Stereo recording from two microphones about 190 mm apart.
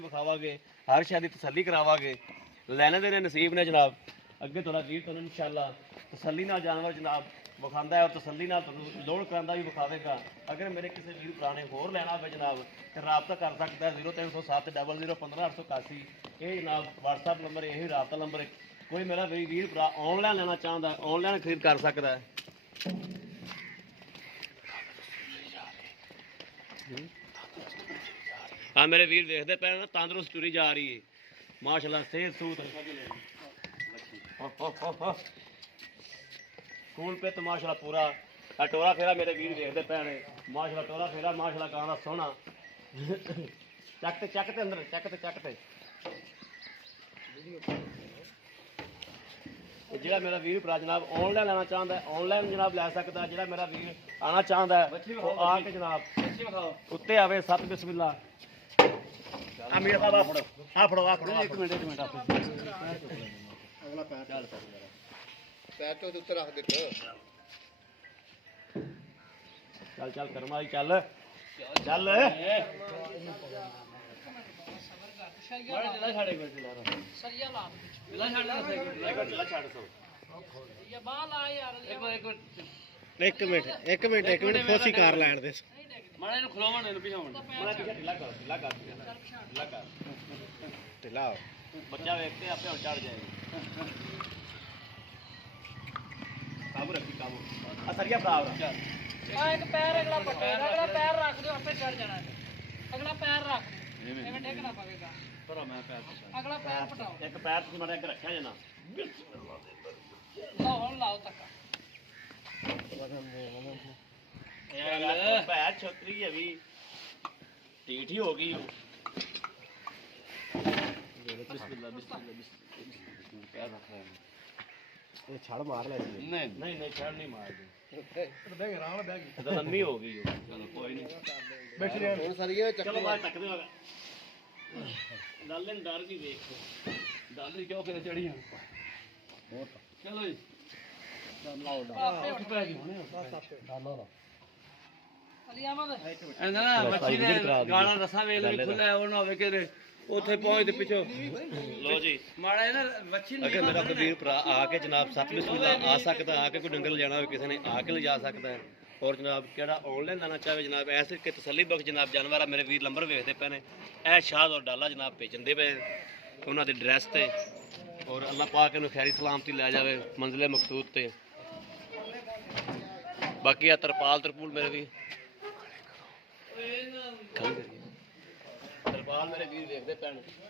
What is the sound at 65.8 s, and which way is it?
Speech, 50° left (ahead or behind).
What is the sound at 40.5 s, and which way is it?
Speech, 25° right (ahead or behind).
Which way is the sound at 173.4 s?
25° left (ahead or behind).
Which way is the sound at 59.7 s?
60° left (ahead or behind).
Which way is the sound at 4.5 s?
30° left (ahead or behind).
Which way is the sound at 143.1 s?
35° right (ahead or behind).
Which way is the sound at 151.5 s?
40° left (ahead or behind).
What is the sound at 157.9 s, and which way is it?
A man's voice, 70° left (ahead or behind).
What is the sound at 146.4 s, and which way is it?
A man's voice, 50° left (ahead or behind).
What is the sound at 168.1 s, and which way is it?
Speech, 75° left (ahead or behind).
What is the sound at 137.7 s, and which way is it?
A man's voice, centre (ahead or behind).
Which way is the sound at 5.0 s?
40° left (ahead or behind).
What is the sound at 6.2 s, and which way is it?
A man's voice, 55° left (ahead or behind).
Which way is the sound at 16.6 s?
40° left (ahead or behind).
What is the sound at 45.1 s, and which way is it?
Speech, 20° right (ahead or behind).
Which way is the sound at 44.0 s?
20° right (ahead or behind).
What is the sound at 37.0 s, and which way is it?
Speech, 25° right (ahead or behind).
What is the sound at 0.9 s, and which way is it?
Speech, 55° left (ahead or behind).